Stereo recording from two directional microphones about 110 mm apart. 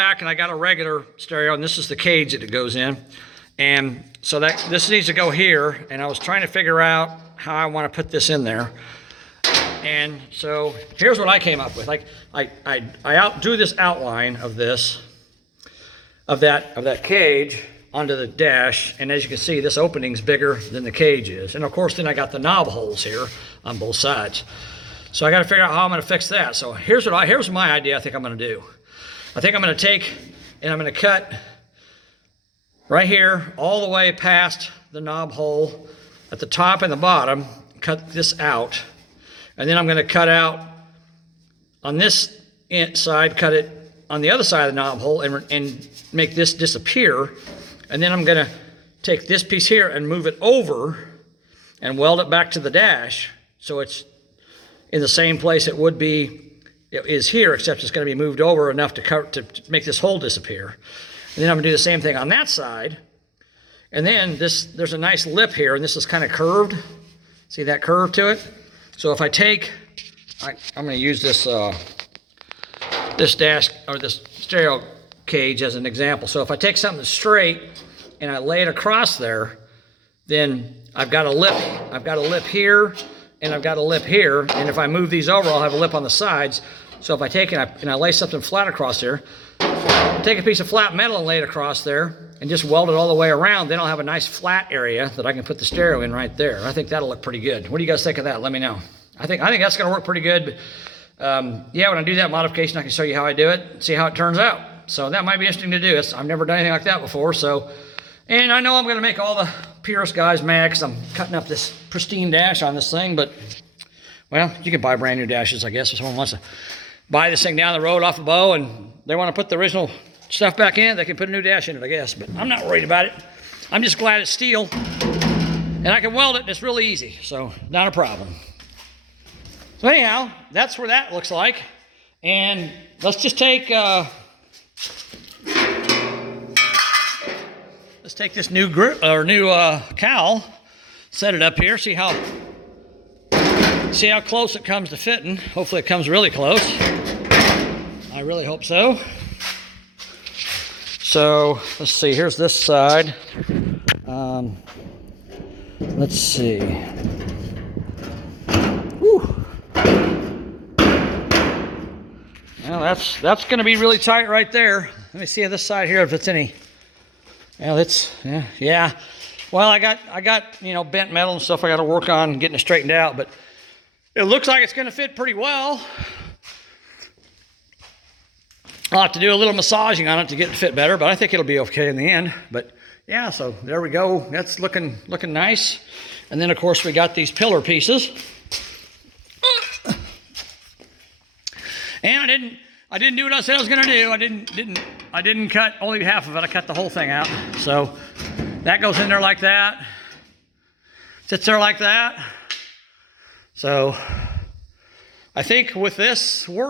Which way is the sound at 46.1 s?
40° right (ahead or behind).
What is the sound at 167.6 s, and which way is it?
Speech, 30° right (ahead or behind).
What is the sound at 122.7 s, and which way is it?
A man's voice, 35° right (ahead or behind).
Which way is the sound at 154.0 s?
25° left (ahead or behind).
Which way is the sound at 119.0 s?
35° right (ahead or behind).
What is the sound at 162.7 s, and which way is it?
Speech, 5° left (ahead or behind).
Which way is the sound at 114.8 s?
30° right (ahead or behind).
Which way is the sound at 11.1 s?
60° right (ahead or behind).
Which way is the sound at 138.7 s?
40° right (ahead or behind).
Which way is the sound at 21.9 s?
55° right (ahead or behind).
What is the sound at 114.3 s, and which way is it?
A man's voice, 35° right (ahead or behind).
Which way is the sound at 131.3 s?
55° right (ahead or behind).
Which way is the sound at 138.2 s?
30° right (ahead or behind).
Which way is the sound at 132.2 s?
90° right.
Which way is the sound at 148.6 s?
90° right.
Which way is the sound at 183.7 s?
25° right (ahead or behind).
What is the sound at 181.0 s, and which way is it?
A man's voice, 45° right (ahead or behind).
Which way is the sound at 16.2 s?
35° right (ahead or behind).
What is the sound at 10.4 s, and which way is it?
A man's voice, 25° right (ahead or behind).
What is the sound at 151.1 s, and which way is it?
Speech, 20° right (ahead or behind).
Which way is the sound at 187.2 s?
75° right (ahead or behind).